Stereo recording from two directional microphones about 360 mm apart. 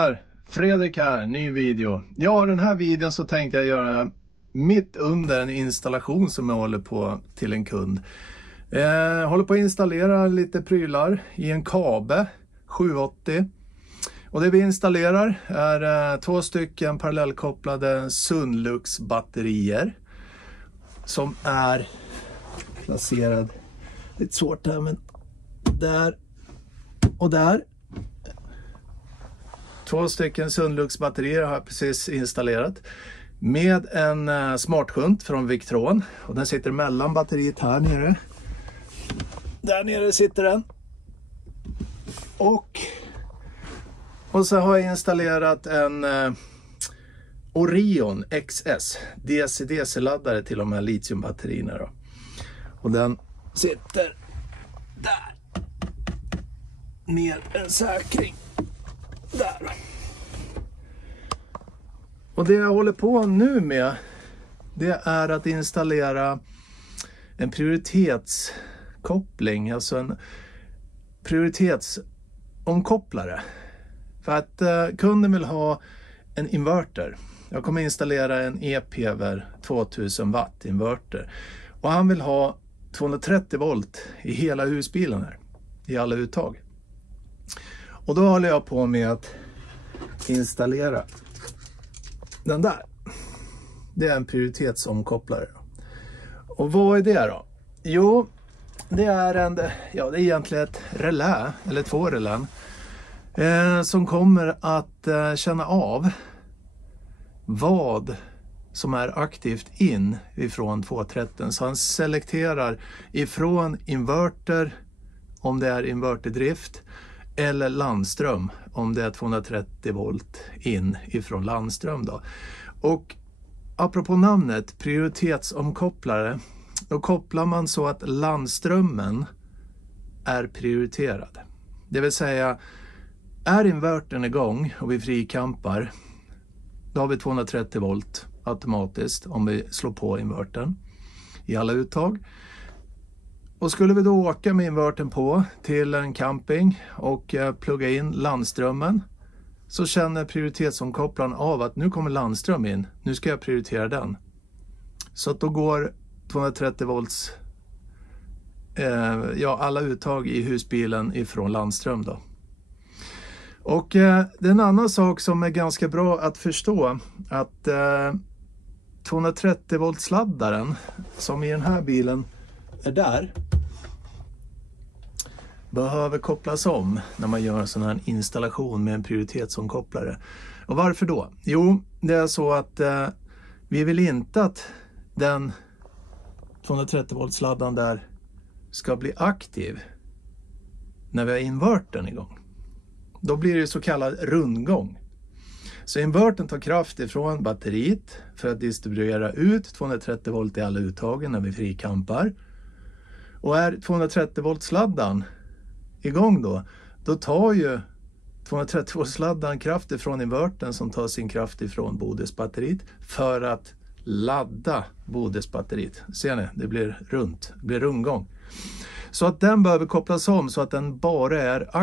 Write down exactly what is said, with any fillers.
Fredrik här, ny video. Ja, den här videon så tänkte jag göra mitt under en installation som jag håller på till en kund. Jag håller på att installera lite prylar i en Kabe sjuhundraåttio. Och det vi installerar är två stycken parallellkopplade Sunlux batterier. Som är placerad, lite svårt här, men där och där. Två stycken Sunlux batterier har jag precis installerat. Med en smartshunt från Victron. Och den sitter mellan batteriet här nere. Där nere sitter den. Och, och så har jag installerat en eh, Orion X S. D C D C-laddare till de här litiumbatterierna då. Och den sitter där. Med en säkring. Där. Och det jag håller på nu med, det är att installera en prioritetskoppling, alltså en prioritetsomkopplare. För att eh, kunden vill ha en inverter. Jag kommer installera en E-P-ver tvåtusen watt inverter. Och han vill ha tvåhundratrettio volt i hela husbilen här, i alla uttag. Och då håller jag på med att installera den där. Det är en prioritetsomkopplare. Och vad är det då? Jo, det är en, ja, det är egentligen ett relä, eller två relän, eh, som kommer att eh, känna av vad som är aktivt in ifrån tvåhundratrettio. Så han selekterar ifrån inverter, om det är inverterdrift, eller landström om det är tvåhundratrettio volt in ifrån landström då. Och apropå namnet prioritetsomkopplare, då kopplar man så att landströmmen är prioriterad. Det vill säga, är invertern igång och vi frikampar, då har vi tvåhundratrettio volt automatiskt om vi slår på invertern i alla uttag. Och skulle vi då åka med invertern på till en camping och plugga in landströmmen, så känner prioritetsomkopplaren av att nu kommer landström in, nu ska jag prioritera den. Så att då går tvåhundratrettio volts, eh, ja, alla uttag i husbilen ifrån landström då. Och eh, det är en annan sak som är ganska bra att förstå, att eh, tvåhundratrettio volts laddaren som i den här bilen är där, behöver kopplas om när man gör en sån här installation med en prioritetsomkopplare. Och varför då? Jo, det är så att eh, vi vill inte att den tvåhundratrettio volts laddaren där ska bli aktiv när vi har invertern igång. Då blir det så kallad rundgång. Så invertern tar kraft ifrån batteriet för att distribuera ut tvåhundratrettio volt i alla uttagen när vi frikampar. Och är tvåhundratrettio volts laddaren igång då, då tar ju tvåhundratrettio volts laddaren kraft ifrån invertern som tar sin kraft ifrån bodesbatteriet för att ladda bodesbatteriet. Ser ni? Det blir runt, det blir rundgång. Så att den behöver kopplas om så att den bara är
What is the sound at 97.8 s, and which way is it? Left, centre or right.
Speech, centre.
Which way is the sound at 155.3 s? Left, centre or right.
Centre.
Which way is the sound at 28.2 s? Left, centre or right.
Centre.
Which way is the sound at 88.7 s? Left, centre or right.
Centre.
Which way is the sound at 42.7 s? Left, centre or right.
Centre.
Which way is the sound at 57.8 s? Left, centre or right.
Centre.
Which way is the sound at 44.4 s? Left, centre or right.
Centre.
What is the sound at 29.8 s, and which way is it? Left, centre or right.
Speech, centre.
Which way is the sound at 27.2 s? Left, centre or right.
Centre.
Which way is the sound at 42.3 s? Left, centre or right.
Left.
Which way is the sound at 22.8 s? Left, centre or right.
Left.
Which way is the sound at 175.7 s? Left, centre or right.
Centre.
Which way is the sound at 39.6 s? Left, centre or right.
Centre.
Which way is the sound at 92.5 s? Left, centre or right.
Centre.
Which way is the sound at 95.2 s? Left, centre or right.
Centre.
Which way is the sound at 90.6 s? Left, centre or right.
Centre.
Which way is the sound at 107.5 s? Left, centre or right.
Centre.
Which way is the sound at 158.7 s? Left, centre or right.
Centre.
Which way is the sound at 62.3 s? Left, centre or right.
Centre.